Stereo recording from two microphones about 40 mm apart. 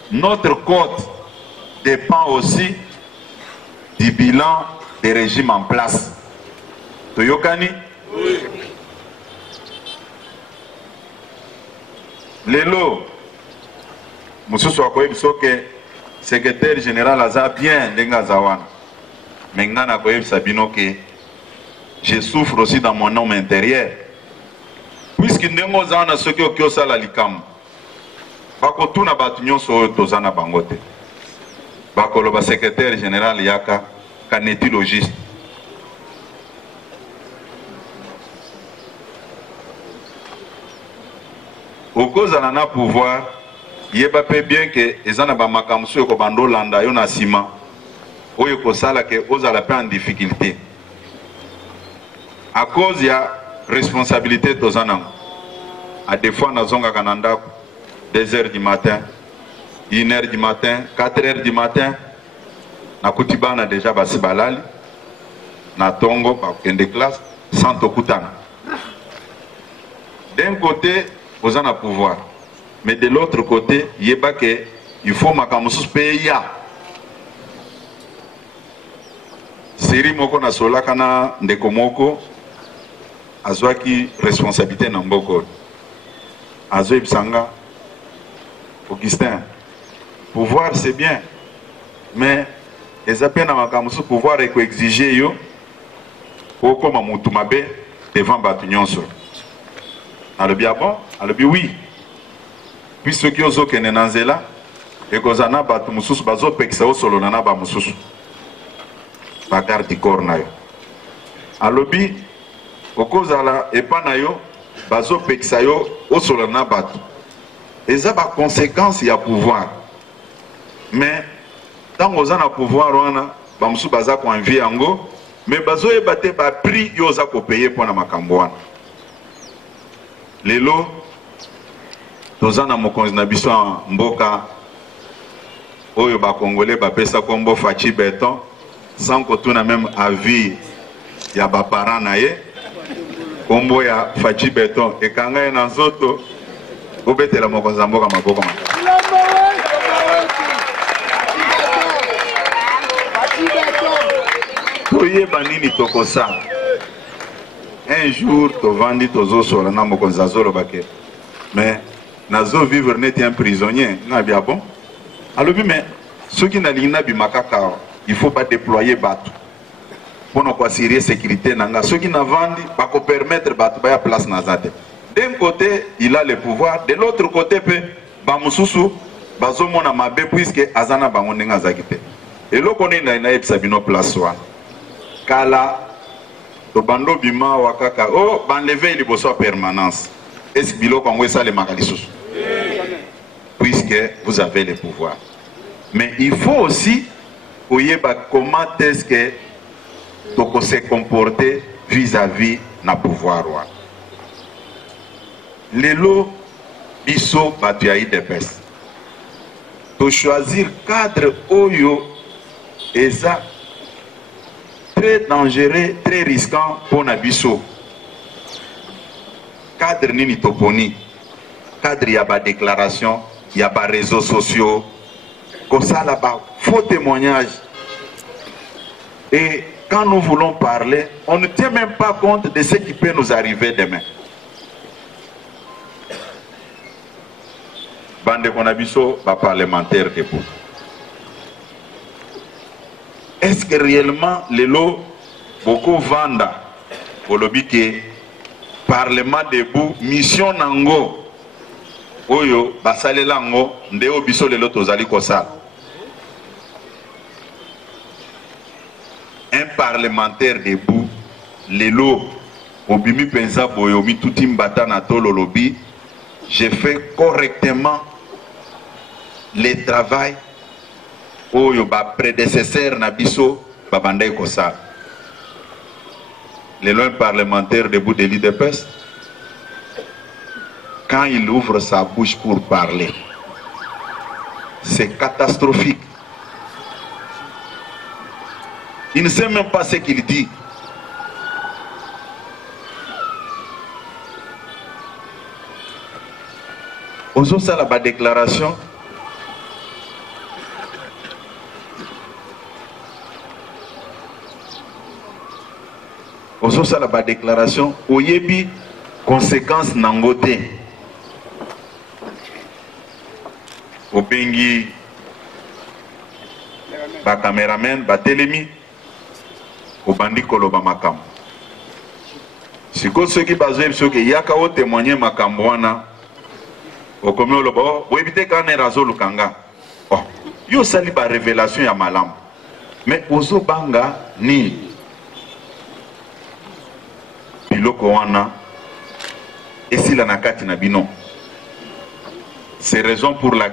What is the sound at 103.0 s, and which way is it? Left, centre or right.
A man's voice, left.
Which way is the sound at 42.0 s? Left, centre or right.
Left.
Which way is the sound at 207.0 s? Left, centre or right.
Left.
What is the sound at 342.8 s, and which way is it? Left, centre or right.
A man's voice, left.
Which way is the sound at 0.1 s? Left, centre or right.
Left.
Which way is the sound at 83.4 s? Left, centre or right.
Left.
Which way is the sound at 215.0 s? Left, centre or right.
Left.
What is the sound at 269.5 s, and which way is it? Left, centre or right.
A man's voice, left.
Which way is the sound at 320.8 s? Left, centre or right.
Left.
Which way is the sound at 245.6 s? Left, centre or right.
Centre.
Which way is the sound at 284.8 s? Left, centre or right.
Left.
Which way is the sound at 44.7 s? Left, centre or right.
Left.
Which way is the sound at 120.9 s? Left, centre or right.
Left.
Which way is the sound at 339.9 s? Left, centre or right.
Left.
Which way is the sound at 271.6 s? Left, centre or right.
Left.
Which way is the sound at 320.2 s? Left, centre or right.
Left.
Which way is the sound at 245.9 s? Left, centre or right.
Left.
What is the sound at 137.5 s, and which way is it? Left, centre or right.
A man's voice, left.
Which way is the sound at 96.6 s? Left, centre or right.
Left.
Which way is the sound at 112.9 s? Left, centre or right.
Left.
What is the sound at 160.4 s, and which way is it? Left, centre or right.
A man's voice, left.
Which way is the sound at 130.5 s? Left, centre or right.
Left.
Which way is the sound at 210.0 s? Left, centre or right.
Left.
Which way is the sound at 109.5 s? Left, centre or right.
Left.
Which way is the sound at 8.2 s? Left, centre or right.
Centre.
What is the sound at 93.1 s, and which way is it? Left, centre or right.
A man's voice, left.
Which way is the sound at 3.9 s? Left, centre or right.
Left.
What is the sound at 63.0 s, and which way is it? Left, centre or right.
A man's voice, left.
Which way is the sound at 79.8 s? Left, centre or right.
Left.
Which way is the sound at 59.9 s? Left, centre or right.
Left.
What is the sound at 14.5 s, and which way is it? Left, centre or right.
A man's voice, left.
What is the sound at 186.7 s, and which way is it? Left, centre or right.
A man's voice, left.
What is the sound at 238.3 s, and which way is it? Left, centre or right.
A man's voice, left.